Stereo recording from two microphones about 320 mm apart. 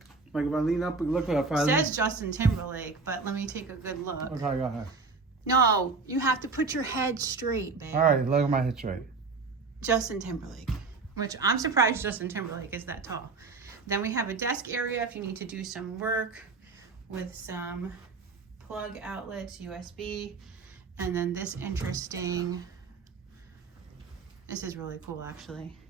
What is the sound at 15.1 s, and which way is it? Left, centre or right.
Speech, centre.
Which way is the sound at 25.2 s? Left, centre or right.
Centre.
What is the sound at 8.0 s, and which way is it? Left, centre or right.
Speech, right.